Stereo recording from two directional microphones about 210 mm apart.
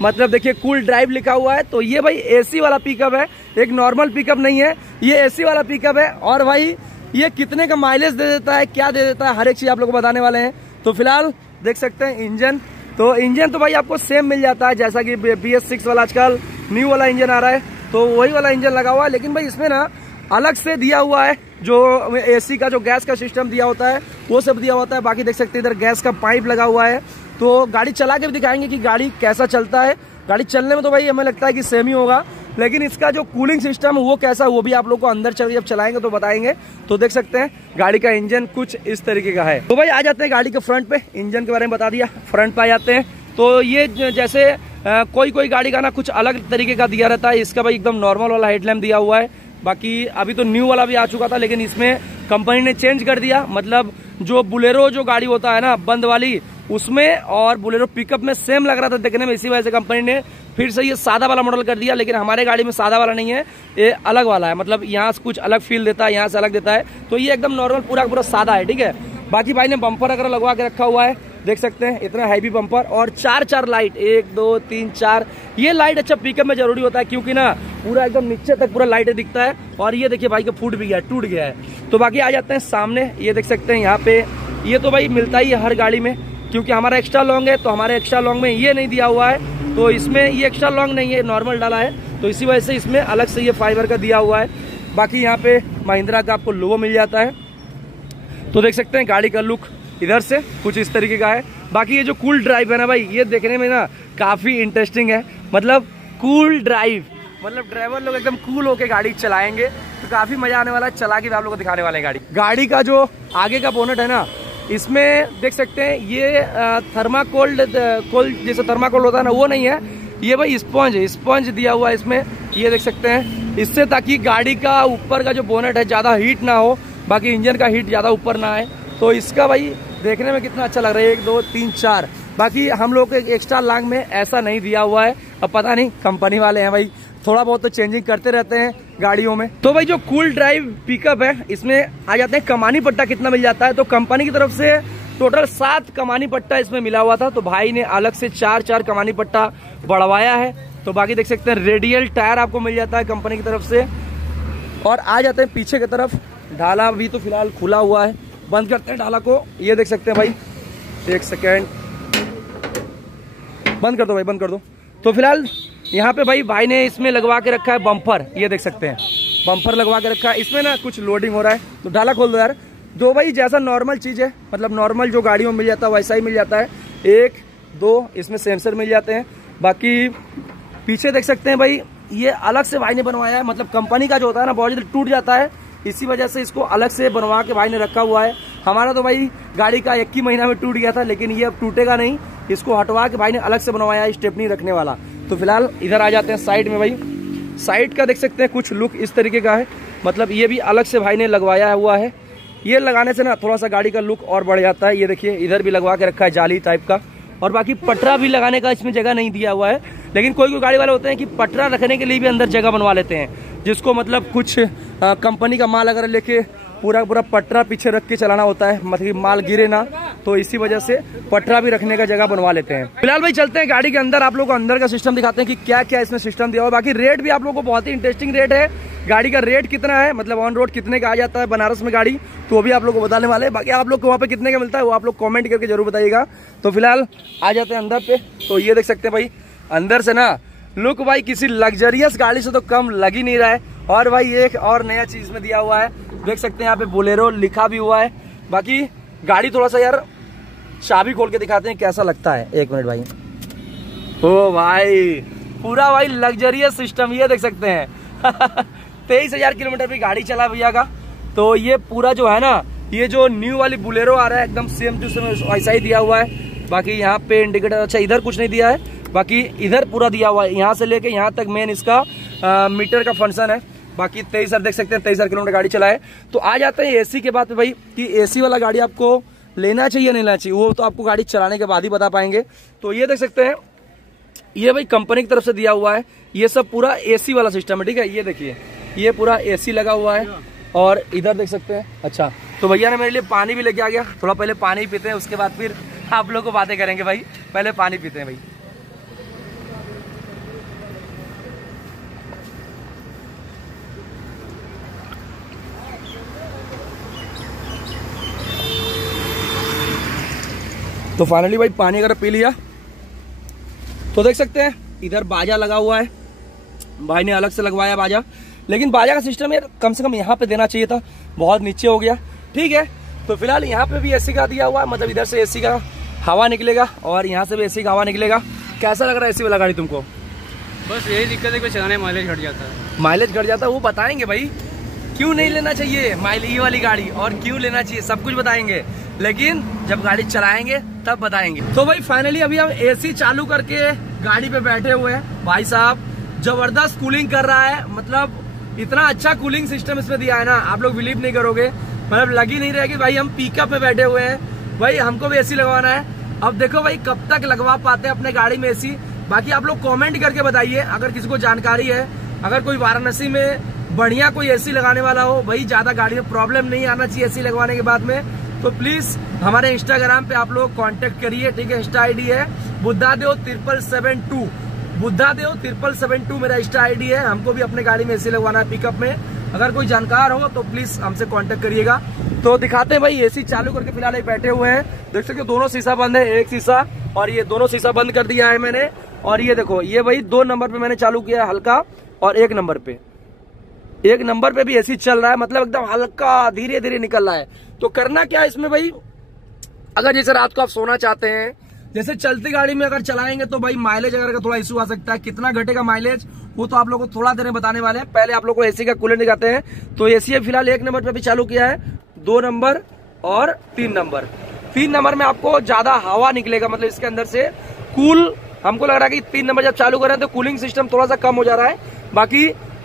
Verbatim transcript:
मतलब देखिए cool drive लिखा हुआ है। तो ये भाई एसी वाला पिकअप है, एक नॉर्मल पिकअप नहीं है, ये एसी वाला पिकअप है। और भाई ये कितने का माइलेज दे देता है, क्या दे देता है, हर एक चीज आप लोग को बताने वाले हैं। तो फिलहाल देख सकते हैं इंजन, तो इंजन तो भाई आपको सेम मिल जाता है जैसा कि बी एस सिक्स वाला आजकल न्यू वाला इंजन आ रहा है, तो वही वाला इंजन लगा हुआ है। लेकिन भाई इसमें ना अलग से दिया हुआ है, जो एसी का जो गैस का सिस्टम दिया होता है वो सब दिया होता है। बाकी देख सकते हैं इधर गैस का पाइप लगा हुआ है। तो गाड़ी चला के भी दिखाएंगे कि गाड़ी कैसा चलता है। गाड़ी चलने में तो भाई हमें लगता है कि सेम ही होगा, लेकिन इसका जो कूलिंग सिस्टम वो कैसा, वो भी आप लोग को अंदर चल जब चलाएंगे तो बताएंगे। तो देख सकते हैं गाड़ी का इंजन कुछ इस तरीके का है। तो भाई आ जाते हैं गाड़ी के फ्रंट पे, इंजन के बारे में बता दिया, फ्रंट पे आ जाते हैं। तो ये जैसे आ, कोई कोई गाड़ी का ना कुछ अलग तरीके का दिया रहता है, इसका भाई एकदम नॉर्मल वाला हेडलैम्प दिया हुआ है। बाकी अभी तो न्यू वाला भी आ चुका था, लेकिन इसमें कंपनी ने चेंज कर दिया। मतलब जो बुलेरो जो गाड़ी होता है ना बंद वाली, उसमें और बुलेरो पिकअप में सेम लग रहा था देखने में, इसी वजह से कंपनी ने फिर से ये सादा वाला मॉडल कर दिया। लेकिन हमारे गाड़ी में सादा वाला नहीं है, ये अलग वाला है। मतलब यहाँ से कुछ अलग फील देता है, यहाँ से अलग देता है। तो ये एकदम नॉर्मल पूरा पूरा सादा है, ठीक है। बाकी भाई ने बम्पर वगैरह लगवा के रखा हुआ है, देख सकते हैं इतना हैवी बम्पर। और चार चार लाइट, एक दो तीन चार, ये लाइट अच्छा पिकअप में जरूरी होता है, क्योंकि ना पूरा एकदम नीचे तक पूरा लाइट दिखता है। और ये देखिए भाई का फूट भी गया है, टूट गया है। तो बाकी आ जाते हैं सामने, ये देख सकते हैं यहाँ पे, ये तो भाई मिलता ही है हर गाड़ी में, क्योंकि हमारा एक्स्ट्रा लॉन्ग है। तो हमारे एक्स्ट्रा लॉन्ग में ये नहीं दिया हुआ है, तो इसमें ये एक्स्ट्रा लॉन्ग नहीं है, नॉर्मल डाला है, तो इसी वजह से इसमें अलग से ये फाइबर का दिया हुआ है। बाकी यहाँ पे महिंद्रा का आपको लोगो मिल जाता है। तो देख सकते हैं गाड़ी का लुक इधर से कुछ इस तरीके का है। बाकी ये जो कूल ड्राइव है ना भाई, ये देखने में ना काफी इंटरेस्टिंग है। मतलब कूल ड्राइव, मतलब ड्राइवर लोग एकदम कूल होके गाड़ी चलाएंगे, तो काफी मजा आने वाला है। चला के भी आप लोग को दिखाने वाले हैं गाड़ी। गाड़ी का जो आगे का बोनट है ना, इसमें देख सकते हैं ये थर्माकोल्ड कोल जैसे थर्माकोल होता है ना, वो नहीं है, ये भाई स्पंज स्पंज दिया हुआ है इसमें, ये देख सकते हैं, इससे ताकि गाड़ी का ऊपर का जो बोनट है ज्यादा हीट ना हो, बाकी इंजन का हीट ज्यादा ऊपर ना आए। तो इसका भाई देखने में कितना अच्छा लग रहा है, एक दो तीन चार। बाकी हम लोग के एक्स्ट्रा लांग में ऐसा नहीं दिया हुआ है, अब पता नहीं कंपनी वाले हैं भाई, थोड़ा बहुत तो चेंजिंग करते रहते हैं गाड़ियों में। तो भाई जो कूल ड्राइव पिकअप है, इसमें आ जाते हैं कमानी पट्टा कितना मिल जाता है। तो कंपनी की तरफ से टोटल सात कमानी पट्टा इसमें मिला हुआ था, तो भाई ने अलग से चार चार कमानी पट्टा बढ़वाया है। तो बाकी देख सकते हैं रेडियल टायर आपको मिल जाता है कंपनी की तरफ से। और आ जाते हैं पीछे की तरफ, ढाला भी तो फिलहाल खुला हुआ है, बंद करते हैं ढाला को। ये देख सकते हैं भाई, एक सेकेंड, बंद कर दो भाई, बंद कर दो। तो फिलहाल यहाँ पे भाई भाई ने इसमें लगवा के रखा है बम्पर, ये देख सकते हैं बम्पर लगवा के रखा है। इसमें ना कुछ लोडिंग हो रहा है, तो ढाला खोल दो यार। दो भाई जैसा नॉर्मल चीज है, मतलब नॉर्मल जो गाड़ियों में मिल जाता है वैसा ही मिल जाता है। एक दो इसमें सेंसर मिल जाते हैं। बाकी पीछे देख सकते हैं भाई, ये अलग से भाई ने बनवाया है। मतलब कंपनी का जो होता है ना बहुत जल्दी टूट जाता है, इसी वजह से इसको अलग से बनवा के भाई ने रखा हुआ है। हमारा तो भाई गाड़ी का एक ही महीना में टूट गया था, लेकिन ये अब टूटेगा नहीं, इसको हटवा के भाई ने अलग से बनवाया है स्टेपनी रखने वाला। तो फिलहाल इधर आ जाते हैं साइड में भाई, साइड का देख सकते हैं कुछ लुक इस तरीके का है। मतलब ये भी अलग से भाई ने लगवाया हुआ है, ये लगाने से ना थोड़ा सा गाड़ी का लुक और बढ़ जाता है। ये देखिए इधर भी लगवा के रखा है जाली टाइप का। और बाकी पटरा भी लगाने का इसमें जगह नहीं दिया हुआ है, लेकिन कोई कोई गाड़ी वाले होते हैं कि पटरा रखने के लिए भी अंदर जगह बनवा लेते हैं, जिसको मतलब कुछ कंपनी का माल अगर लेके पूरा पूरा पटरा पीछे रख के चलाना होता है, मतलब माल गिरे ना, तो इसी वजह से पटरा भी रखने का जगह बनवा लेते हैं। फिलहाल भाई चलते हैं गाड़ी के अंदर, आप लोग को अंदर का सिस्टम दिखाते हैं कि क्या क्या इसमें सिस्टम दिया हुआ। बाकी रेट भी आप लोग को बहुत ही इंटरेस्टिंग रेट है। गाड़ी का रेट कितना है, मतलब ऑन रोड कितने का आ जाता है बनारस में गाड़ी, तो वो भी आप लोग को बताने वाले हैं। बाकी आप लोग को वहाँ पे कितने का मिलता है वो आप लोग कॉमेंट करके जरूर बताइएगा। तो फिलहाल आ जाते हैं अंदर पे। तो ये देख सकते हैं भाई अंदर से ना लुक भाई किसी लग्जरियस गाड़ी से तो कम लग ही नहीं रहा है। और भाई एक और नया चीज में दिया हुआ है, देख सकते हैं यहाँ पे बोलेरो लिखा भी हुआ है। बाकी गाड़ी थोड़ा सा यार चाबी खोल के दिखाते हैं कैसा लगता है, एक मिनट भाई। ओ भाई पूरा भाई लग्जरियस सिस्टम, ये देख सकते हैं तेईस हजार किलोमीटर भी गाड़ी चला भैया का। तो ये पूरा जो है ना, ये जो न्यू वाली बोलेरो आ रहा है एकदम सेम टू सेम ऐसा ही दिया हुआ है। बाकी यहाँ पे इंडिकेटर, अच्छा इधर कुछ नहीं दिया है, बाकी इधर पूरा दिया हुआ है। यहाँ से लेके यहाँ तक मेन इसका आ, मीटर का फंक्शन है। बाकी तेईस हजार देख सकते हैं, तेईस हजार किलोमीटर गाड़ी चला है। तो आ जाते हैं एसी के बाद पे भाई कि एसी वाला गाड़ी आपको लेना चाहिए नहीं लेना चाहिए, वो तो आपको गाड़ी चलाने के बाद ही बता पाएंगे। तो ये देख सकते हैं, ये भाई कंपनी की तरफ से दिया हुआ है, ये सब पूरा एसी वाला सिस्टम है, ठीक है। ये देखिए ये पूरा एसी लगा हुआ है और इधर देख सकते हैं। अच्छा तो भैया ने मेरे लिए पानी भी लेके आ गया, थोड़ा पहले पानी पीते हैं, उसके बाद फिर आप लोग को बातें करेंगे भाई। पहले पानी पीते हैं भाई। तो फाइनली भाई पानी अगर पी लिया तो देख सकते हैं इधर बाजा लगा हुआ है, भाई ने अलग से लगवाया बाजा, लेकिन बाजा का सिस्टम यार कम से कम यहाँ पे देना चाहिए था, बहुत नीचे हो गया, ठीक है। तो फिलहाल यहाँ पे भी एसी का दिया हुआ है, मतलब इधर से एसी का हवा निकलेगा और यहाँ से भी एसी का हवा निकलेगा। कैसा लग रहा है एसी वाला गाड़ी तुमको? बस यही दिक्कत है कि चलाने में माइलेज घट जाता है। माइलेज घट जाता है, वो बताएंगे भाई क्यों नहीं लेना चाहिए माइलेज वाली गाड़ी और क्यों लेना चाहिए, सब कुछ बताएंगे, लेकिन जब गाड़ी चलाएंगे तब बताएंगे। तो भाई फाइनली अभी हम एसी चालू करके गाड़ी पे बैठे हुए हैं। भाई साहब जबरदस्त कूलिंग कर रहा है, मतलब इतना अच्छा कूलिंग सिस्टम इसमें दिया है ना, आप लोग बिलीव नहीं करोगे, मतलब लग ही नहीं रहा कि भाई हम पिकअप में बैठे हुए हैं। भाई हमको भी एसी लगवाना है, अब देखो भाई कब तक लगवा पाते हैं अपने गाड़ी में एसी। बाकी आप लोग कमेंट करके बताइए अगर किसी को जानकारी है, अगर कोई वाराणसी में बढ़िया कोई एसी लगाने वाला हो, भाई ज्यादा गाड़ी में प्रॉब्लम नहीं आना चाहिए एसी लगवाने के बाद में, तो प्लीज हमारे इंस्टाग्राम पे आप लोग कांटेक्ट करिए, ठीक है। इंस्टा आईडी है Buddhadeb triple seven to, Buddhadeb triple seven to मेरा इंस्टा आईडी है। हमको भी अपने गाड़ी में एसी लगवाना है पिकअप में, अगर कोई जानकार हो तो प्लीज हमसे कांटेक्ट करिएगा। तो दिखाते हैं भाई एसी चालू करके फिलहाल बैठे हुए हैं, देख सकते हो दोनों शीशा बंद है, एक शीशा और ये दोनों शीशा बंद कर दिया है मैंने। और ये देखो ये भाई दो नंबर पे मैंने चालू किया है हल्का, और एक नंबर पे एक नंबर पे भी एसी चल रहा है, मतलब एकदम हल्का धीरे धीरे निकल रहा है। तो करना क्या है इसमें भाई, अगर जैसे रात को आप सोना चाहते हैं, जैसे चलती गाड़ी में अगर चलाएंगे तो भाई माइलेज अगर का थोड़ा इशू आ सकता है, कितना घटेगा माइलेज वो तो आप लोगों को थोड़ा देर में बताने वाले हैं। पहले आप लोग को एसी का कूलेंट दिखाते हैं। तो एसी फिलहाल एक नंबर पे भी चालू किया है, दो नंबर और तीन नंबर। तीन नंबर में आपको ज्यादा हवा निकलेगा, मतलब इसके अंदर से कूल, हमको लग रहा है कि तीन नंबर जब चालू कर रहे हैं तो कूलिंग सिस्टम थोड़ा सा कम हो जा रहा है। बाकी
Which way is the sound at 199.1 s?
Centre (ahead or behind).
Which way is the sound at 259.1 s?
Centre (ahead or behind).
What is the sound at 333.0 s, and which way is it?
Speech, 10° right (ahead or behind).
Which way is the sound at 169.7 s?
30° left (ahead or behind).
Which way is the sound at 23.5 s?
15° left (ahead or behind).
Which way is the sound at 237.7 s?
10° right (ahead or behind).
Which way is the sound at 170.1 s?
10° left (ahead or behind).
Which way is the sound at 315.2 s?
Centre (ahead or behind).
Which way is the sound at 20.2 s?
10° left (ahead or behind).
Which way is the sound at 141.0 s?
5° left (ahead or behind).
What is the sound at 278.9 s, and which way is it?
Speech, 35° left (ahead or behind).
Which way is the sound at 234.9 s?
5° left (ahead or behind).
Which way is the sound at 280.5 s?
40° left (ahead or behind).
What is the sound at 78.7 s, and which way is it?
Speech, 5° left (ahead or behind).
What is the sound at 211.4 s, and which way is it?
Speech, 5° left (ahead or behind).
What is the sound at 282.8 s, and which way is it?
Speech, centre (ahead or behind).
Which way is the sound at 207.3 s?
10° right (ahead or behind).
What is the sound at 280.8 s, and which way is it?
Speech, 25° left (ahead or behind).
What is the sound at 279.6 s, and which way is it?
Speech, 20° left (ahead or behind).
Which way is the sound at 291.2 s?
20° right (ahead or behind).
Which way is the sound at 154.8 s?
15° left (ahead or behind).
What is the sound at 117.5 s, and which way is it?
Speech, 5° left (ahead or behind).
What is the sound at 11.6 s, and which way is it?
Speech, 5° left (ahead or behind).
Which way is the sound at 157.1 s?
35° left (ahead or behind).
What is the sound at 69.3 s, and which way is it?
Speech, 10° left (ahead or behind).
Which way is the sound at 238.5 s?
5° left (ahead or behind).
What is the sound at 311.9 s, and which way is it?
Speech, 55° left (ahead or behind).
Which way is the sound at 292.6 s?
5° right (ahead or behind).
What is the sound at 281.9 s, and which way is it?
Speech, 20° left (ahead or behind).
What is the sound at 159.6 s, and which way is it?
Speech, 15° left (ahead or behind).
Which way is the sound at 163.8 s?
10° left (ahead or behind).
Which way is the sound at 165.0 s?
5° left (ahead or behind).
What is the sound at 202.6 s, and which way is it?
Speech, 10° left (ahead or behind).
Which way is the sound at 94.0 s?
5° left (ahead or behind).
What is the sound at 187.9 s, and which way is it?
A man's voice, 15° left (ahead or behind).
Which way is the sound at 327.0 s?
10° left (ahead or behind).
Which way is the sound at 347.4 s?
Centre (ahead or behind).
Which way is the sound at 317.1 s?
Centre (ahead or behind).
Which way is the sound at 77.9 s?
10° right (ahead or behind).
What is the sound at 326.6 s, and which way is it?
Speech, 10° right (ahead or behind).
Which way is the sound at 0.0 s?
Centre (ahead or behind).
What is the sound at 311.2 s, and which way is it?
Speech, 10° right (ahead or behind).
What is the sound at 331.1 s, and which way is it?
Speech, 5° left (ahead or behind).